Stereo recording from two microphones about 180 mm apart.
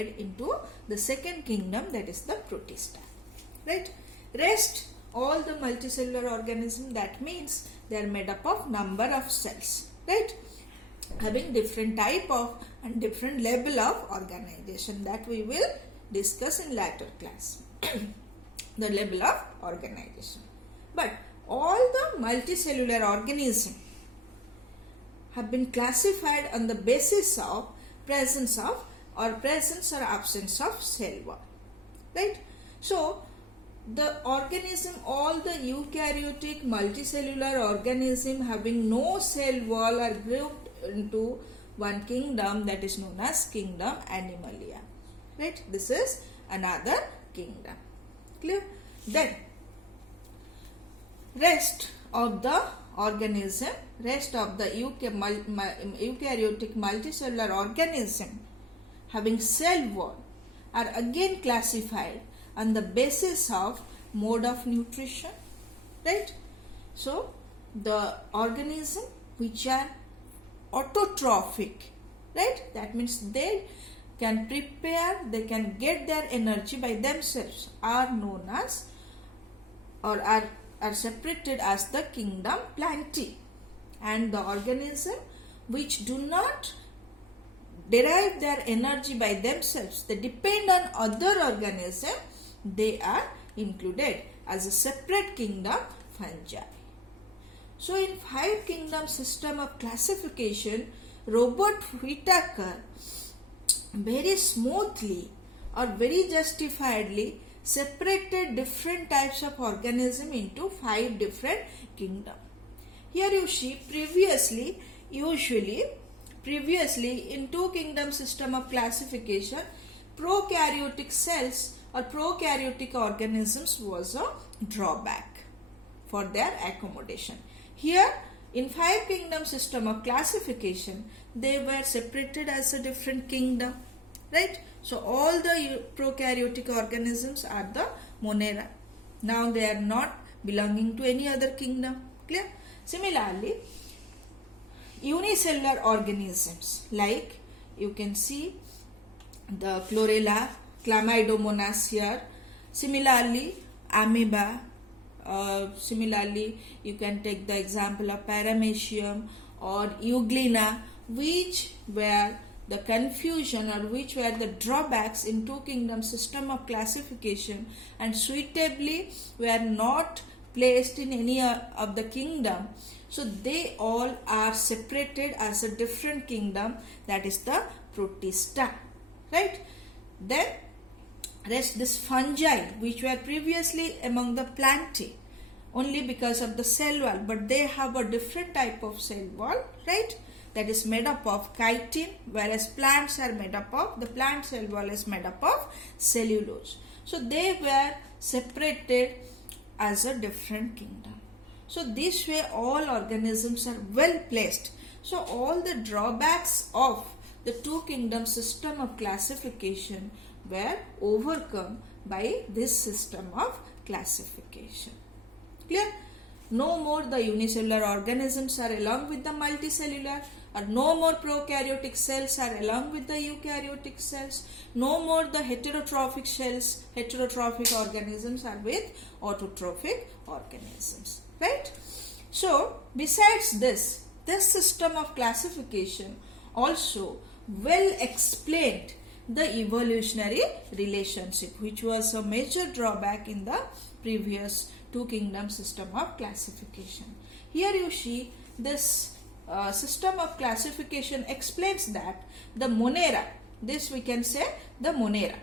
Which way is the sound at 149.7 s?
30° left (ahead or behind).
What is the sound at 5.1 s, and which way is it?
A woman's voice, 30° left (ahead or behind).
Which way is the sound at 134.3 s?
55° left (ahead or behind).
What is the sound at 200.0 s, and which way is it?
A woman's voice, 40° left (ahead or behind).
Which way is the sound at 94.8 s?
35° left (ahead or behind).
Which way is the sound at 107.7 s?
25° left (ahead or behind).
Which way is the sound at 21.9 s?
25° left (ahead or behind).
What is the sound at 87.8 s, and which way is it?
A woman's voice, 35° left (ahead or behind).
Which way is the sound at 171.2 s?
35° left (ahead or behind).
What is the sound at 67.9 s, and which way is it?
A woman's voice, 25° left (ahead or behind).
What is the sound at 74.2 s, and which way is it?
A woman's voice, 30° left (ahead or behind).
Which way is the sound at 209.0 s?
30° left (ahead or behind).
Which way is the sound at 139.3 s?
40° left (ahead or behind).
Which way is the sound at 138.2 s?
55° left (ahead or behind).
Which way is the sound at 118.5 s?
45° left (ahead or behind).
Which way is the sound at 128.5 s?
35° left (ahead or behind).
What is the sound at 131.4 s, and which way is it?
Speech, 40° left (ahead or behind).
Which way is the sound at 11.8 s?
35° left (ahead or behind).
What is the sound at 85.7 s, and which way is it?
A woman's voice, 35° left (ahead or behind).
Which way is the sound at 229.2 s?
30° left (ahead or behind).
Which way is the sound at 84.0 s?
30° left (ahead or behind).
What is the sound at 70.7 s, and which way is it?
A woman's voice, 30° left (ahead or behind).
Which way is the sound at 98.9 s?
25° left (ahead or behind).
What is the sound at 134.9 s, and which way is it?
Speech, 50° left (ahead or behind).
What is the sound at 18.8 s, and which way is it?
A woman's voice, 35° left (ahead or behind).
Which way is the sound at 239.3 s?
35° left (ahead or behind).